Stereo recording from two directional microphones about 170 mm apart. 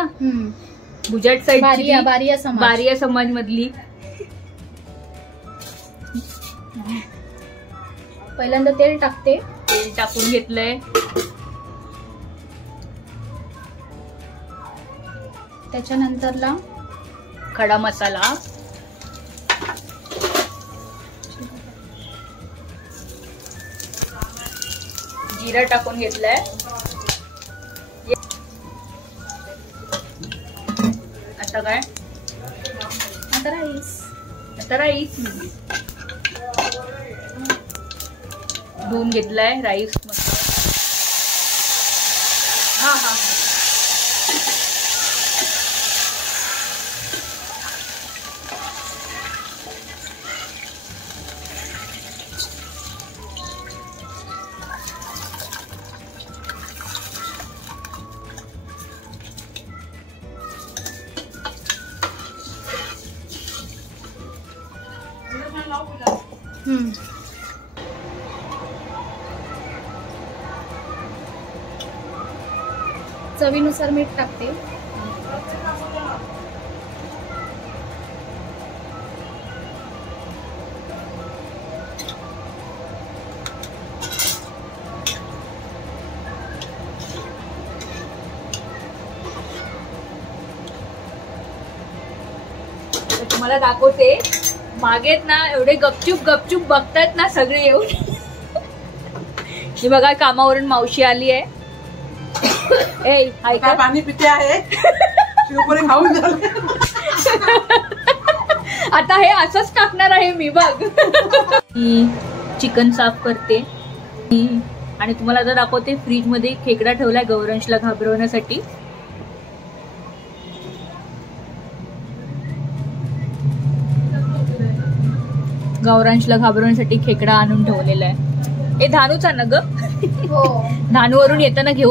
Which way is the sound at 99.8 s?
5° right (ahead or behind).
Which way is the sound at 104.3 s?
Centre (ahead or behind).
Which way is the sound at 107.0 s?
10° right (ahead or behind).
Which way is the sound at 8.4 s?
65° right (ahead or behind).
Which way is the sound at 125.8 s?
15° right (ahead or behind).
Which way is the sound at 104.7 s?
15° right (ahead or behind).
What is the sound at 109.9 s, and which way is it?
A woman's voice, centre (ahead or behind).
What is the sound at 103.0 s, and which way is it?
A woman's voice, 20° right (ahead or behind).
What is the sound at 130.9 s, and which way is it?
Speech, 10° right (ahead or behind).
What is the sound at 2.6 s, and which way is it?
A woman's voice, 5° right (ahead or behind).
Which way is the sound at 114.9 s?
10° left (ahead or behind).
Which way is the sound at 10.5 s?
5° right (ahead or behind).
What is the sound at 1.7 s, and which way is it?
A woman's voice, 85° right.